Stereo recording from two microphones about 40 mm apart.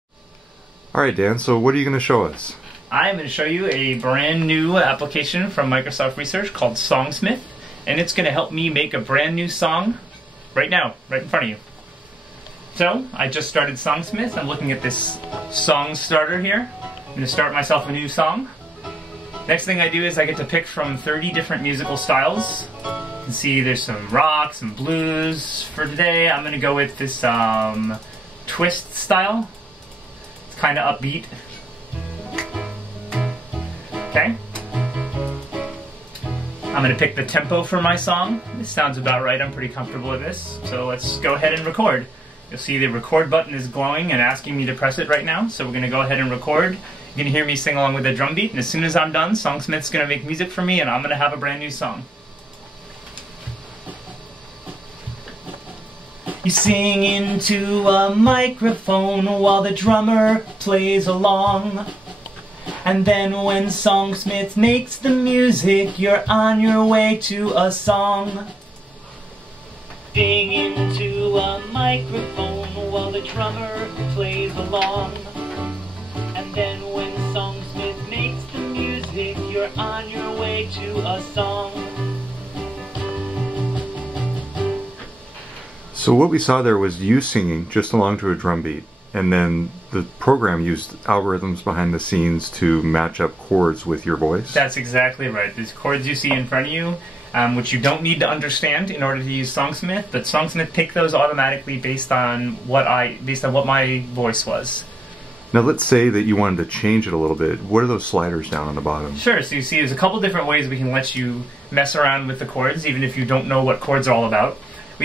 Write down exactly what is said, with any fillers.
Alright Dan, so what are you going to show us? I'm going to show you a brand new application from Microsoft Research called Songsmith, and it's going to help me make a brand new song right now, right in front of you. So, I just started Songsmith. I'm looking at this song starter here. I'm going to start myself a new song. Next thing I do is I get to pick from thirty different musical styles. You can see there's some rock, some blues. For today, I'm going to go with this um, twist style. It's kind of upbeat. Okay. I'm going to pick the tempo for my song. This sounds about right. I'm pretty comfortable with this. So let's go ahead and record. You'll see the record button is glowing and asking me to press it right now. So we're going to go ahead and record. You're going to hear me sing along with the drum beat. And as soon as I'm done, Songsmith's going to make music for me and I'm going to have a brand new song. You sing into a microphone while the drummer plays along. And then when Songsmith makes the music, you're on your way to a song. Sing into a microphone while the drummer plays along. And then when Songsmith makes the music, you're on your way to a song. So what we saw there was you singing just along to a drum beat, and then the program used algorithms behind the scenes to match up chords with your voice? That's exactly right. These chords you see in front of you, um, which you don't need to understand in order to use Songsmith, but Songsmith picked those automatically based on what I based on what my voice was. Now let's say that you wanted to change it a little bit. What are those sliders down on the bottom? Sure, so you see there's a couple different ways we can let you mess around with the chords, even if you don't know what chords are all about.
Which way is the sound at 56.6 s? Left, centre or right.
Right.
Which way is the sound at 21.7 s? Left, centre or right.
Right.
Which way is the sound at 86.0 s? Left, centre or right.
Left.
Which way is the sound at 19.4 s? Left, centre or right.
Left.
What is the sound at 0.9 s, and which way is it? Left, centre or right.
Speech, left.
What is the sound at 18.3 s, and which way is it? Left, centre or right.
Music, centre.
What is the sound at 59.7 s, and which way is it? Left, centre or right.
Speech, left.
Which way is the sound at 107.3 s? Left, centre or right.
Centre.